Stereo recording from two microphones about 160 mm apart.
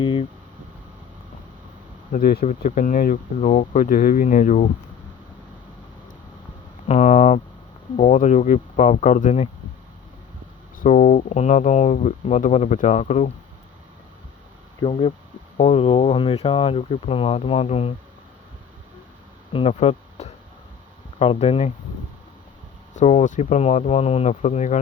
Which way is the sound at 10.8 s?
50° left (ahead or behind).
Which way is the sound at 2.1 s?
70° left (ahead or behind).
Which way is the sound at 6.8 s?
45° left (ahead or behind).